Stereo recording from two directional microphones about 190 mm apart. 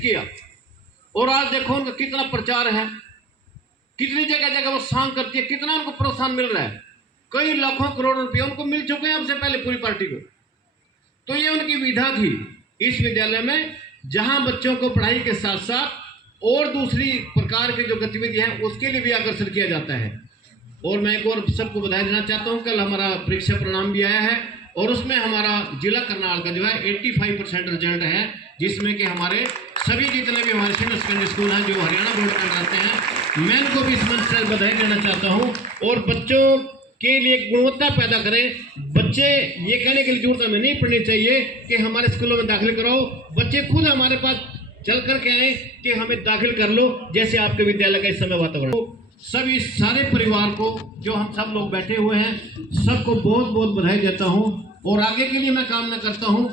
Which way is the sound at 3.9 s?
25° left (ahead or behind).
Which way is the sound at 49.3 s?
25° left (ahead or behind).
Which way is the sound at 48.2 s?
40° right (ahead or behind).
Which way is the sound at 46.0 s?
55° right (ahead or behind).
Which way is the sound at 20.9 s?
25° left (ahead or behind).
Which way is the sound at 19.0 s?
25° left (ahead or behind).